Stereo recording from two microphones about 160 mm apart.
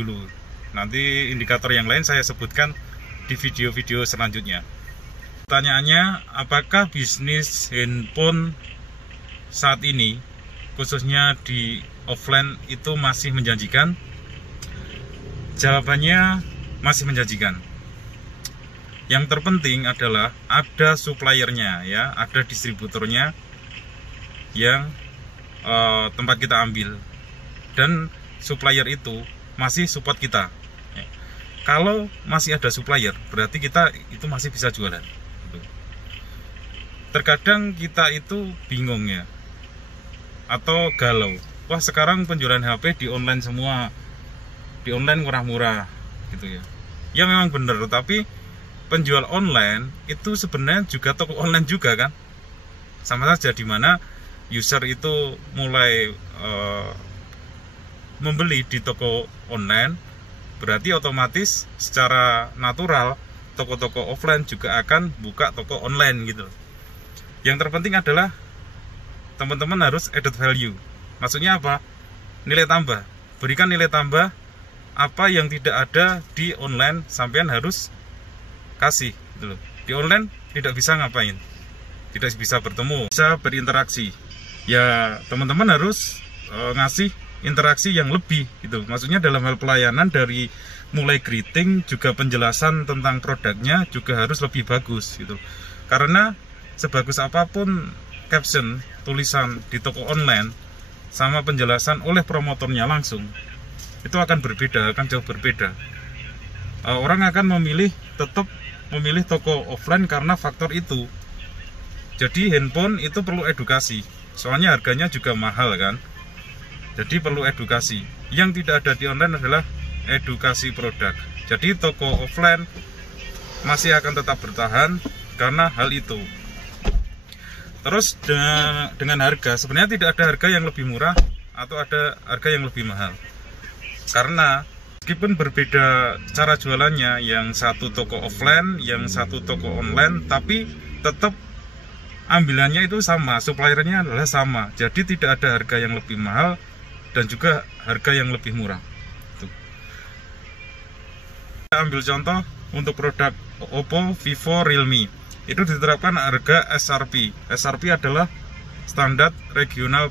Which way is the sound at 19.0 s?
5° left (ahead or behind).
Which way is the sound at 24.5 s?
5° left (ahead or behind).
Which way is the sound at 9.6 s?
10° left (ahead or behind).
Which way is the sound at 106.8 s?
5° left (ahead or behind).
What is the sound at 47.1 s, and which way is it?
Speech, 10° left (ahead or behind).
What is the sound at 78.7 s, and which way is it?
A man's voice, 5° left (ahead or behind).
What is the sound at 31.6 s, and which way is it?
Speech, 5° left (ahead or behind).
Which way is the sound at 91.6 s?
5° left (ahead or behind).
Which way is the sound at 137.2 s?
5° left (ahead or behind).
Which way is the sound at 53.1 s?
5° left (ahead or behind).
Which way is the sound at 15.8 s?
5° left (ahead or behind).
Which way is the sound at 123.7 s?
5° left (ahead or behind).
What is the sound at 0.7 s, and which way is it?
A man's voice, 5° left (ahead or behind).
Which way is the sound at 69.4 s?
5° left (ahead or behind).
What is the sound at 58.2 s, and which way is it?
A man's voice, 5° left (ahead or behind).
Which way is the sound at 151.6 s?
5° left (ahead or behind).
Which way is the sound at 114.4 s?
5° left (ahead or behind).